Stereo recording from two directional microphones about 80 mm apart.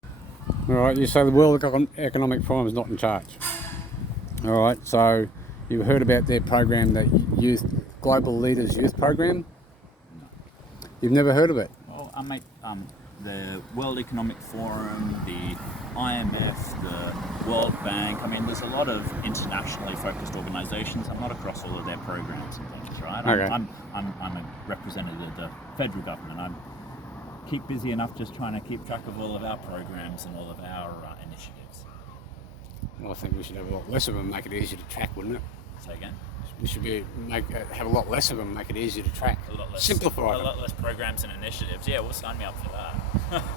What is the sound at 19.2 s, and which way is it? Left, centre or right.
Speech, left.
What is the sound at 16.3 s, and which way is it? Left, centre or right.
Speech, left.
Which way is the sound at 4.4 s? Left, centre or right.
Left.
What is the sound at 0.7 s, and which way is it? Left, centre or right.
Speech, left.